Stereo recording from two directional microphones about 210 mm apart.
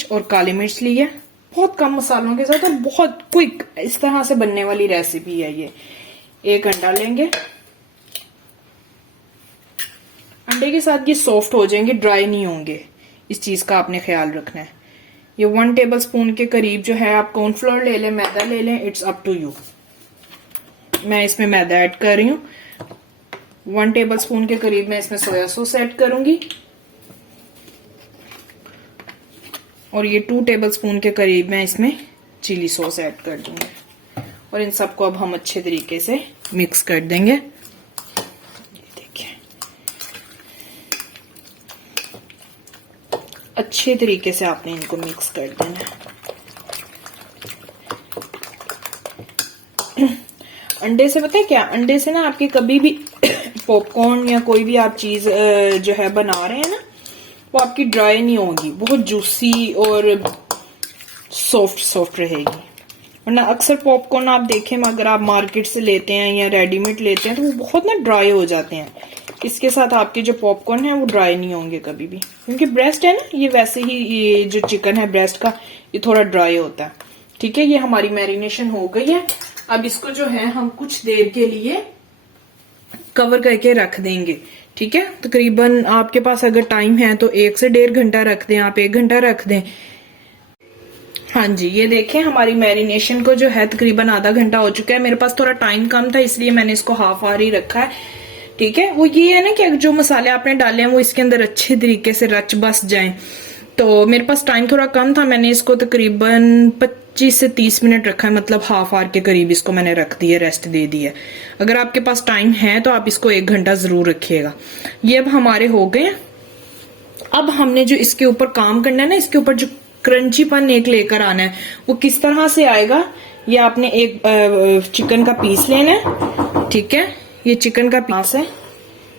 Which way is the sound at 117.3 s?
35° right (ahead or behind).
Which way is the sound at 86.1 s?
35° right (ahead or behind).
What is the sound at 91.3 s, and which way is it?
A woman's voice, 50° right (ahead or behind).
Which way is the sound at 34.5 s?
40° right (ahead or behind).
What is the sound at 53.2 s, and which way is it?
Throat clearing, 35° right (ahead or behind).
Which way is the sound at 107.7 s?
50° right (ahead or behind).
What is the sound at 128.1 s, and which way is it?
A woman's voice, 25° right (ahead or behind).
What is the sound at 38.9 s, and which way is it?
Whispering, 35° right (ahead or behind).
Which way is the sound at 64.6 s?
35° right (ahead or behind).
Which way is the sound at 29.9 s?
40° right (ahead or behind).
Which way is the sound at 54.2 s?
35° right (ahead or behind).